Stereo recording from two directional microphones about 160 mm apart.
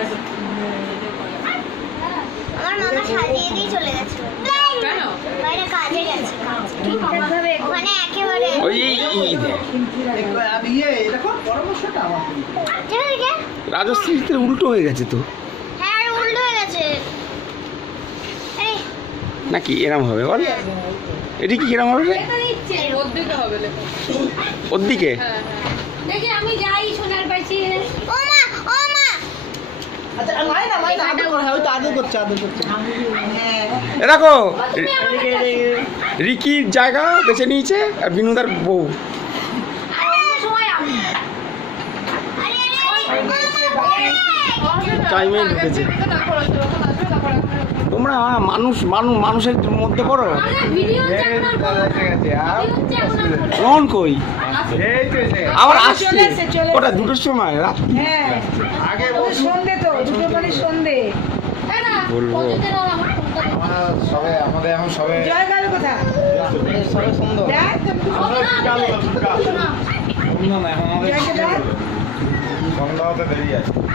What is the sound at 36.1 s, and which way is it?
Speech, centre (ahead or behind).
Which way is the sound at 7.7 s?
10° right (ahead or behind).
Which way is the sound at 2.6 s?
10° right (ahead or behind).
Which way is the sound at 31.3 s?
30° left (ahead or behind).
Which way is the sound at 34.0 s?
5° right (ahead or behind).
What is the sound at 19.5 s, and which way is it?
Speech, centre (ahead or behind).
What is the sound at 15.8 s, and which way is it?
Children playing, 5° right (ahead or behind).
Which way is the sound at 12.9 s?
5° right (ahead or behind).